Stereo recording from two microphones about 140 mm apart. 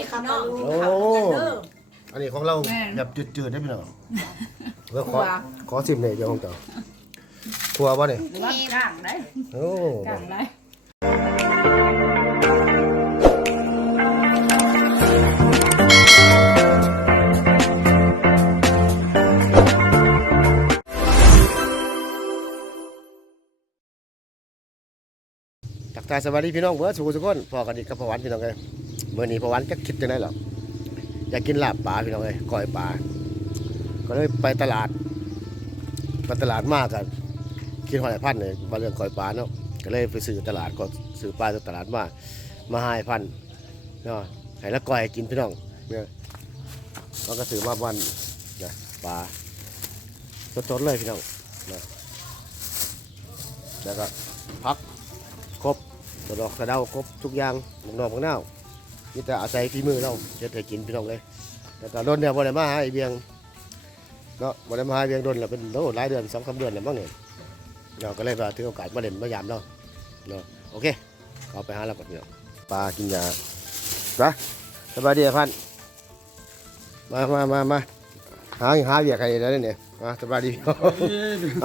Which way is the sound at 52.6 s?
20° right (ahead or behind).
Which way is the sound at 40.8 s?
Centre (ahead or behind).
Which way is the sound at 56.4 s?
15° left (ahead or behind).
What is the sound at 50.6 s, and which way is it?
Speech, 15° left (ahead or behind).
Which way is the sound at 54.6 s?
5° left (ahead or behind).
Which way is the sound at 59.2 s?
5° left (ahead or behind).